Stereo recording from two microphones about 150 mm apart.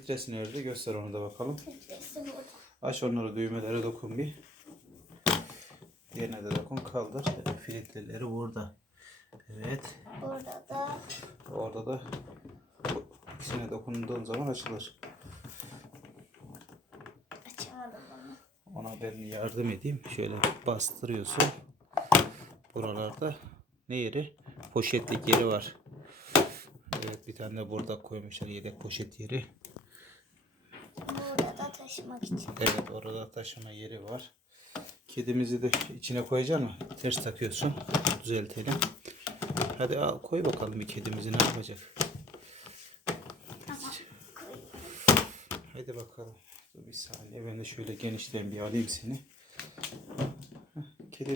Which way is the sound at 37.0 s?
45° right (ahead or behind).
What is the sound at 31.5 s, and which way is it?
Speech, 45° right (ahead or behind).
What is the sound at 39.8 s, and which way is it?
Speech, 50° right (ahead or behind).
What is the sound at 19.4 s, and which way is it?
Speech, 55° right (ahead or behind).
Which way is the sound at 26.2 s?
90° right.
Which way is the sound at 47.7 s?
40° right (ahead or behind).